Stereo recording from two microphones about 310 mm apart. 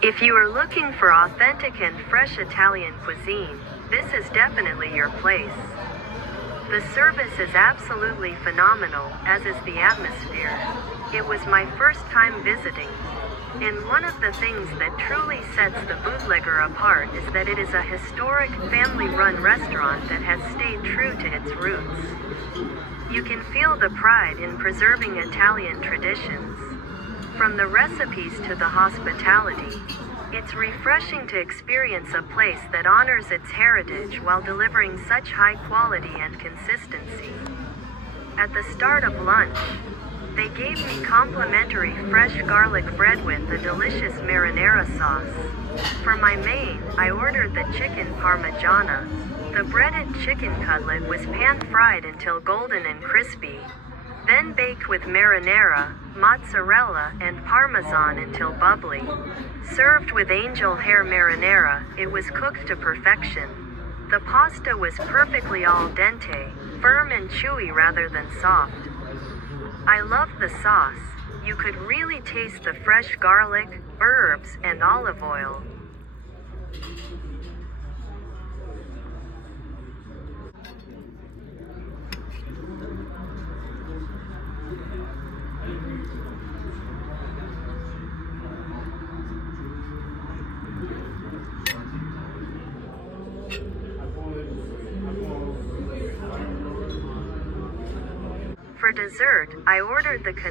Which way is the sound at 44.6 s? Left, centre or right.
Right.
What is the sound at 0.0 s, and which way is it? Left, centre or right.
Speech, right.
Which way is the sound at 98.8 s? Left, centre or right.
Right.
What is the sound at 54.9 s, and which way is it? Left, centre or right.
Speech, right.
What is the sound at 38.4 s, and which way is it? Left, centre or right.
Speech, right.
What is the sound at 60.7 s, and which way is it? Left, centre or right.
Speech, right.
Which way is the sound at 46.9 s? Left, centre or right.
Right.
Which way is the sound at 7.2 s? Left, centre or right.
Right.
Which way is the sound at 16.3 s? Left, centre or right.
Right.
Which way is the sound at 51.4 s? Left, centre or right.
Right.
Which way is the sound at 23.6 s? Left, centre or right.
Right.